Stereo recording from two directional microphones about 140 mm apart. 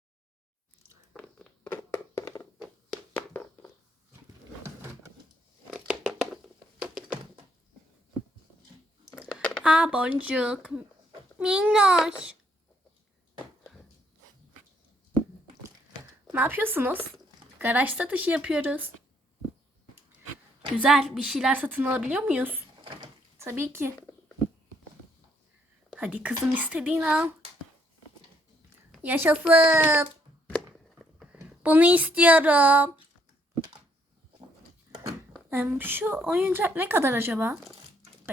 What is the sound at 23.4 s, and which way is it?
Speech, 15° right (ahead or behind).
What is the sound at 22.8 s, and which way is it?
Door, 35° right (ahead or behind).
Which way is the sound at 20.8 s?
5° right (ahead or behind).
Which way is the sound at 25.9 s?
5° right (ahead or behind).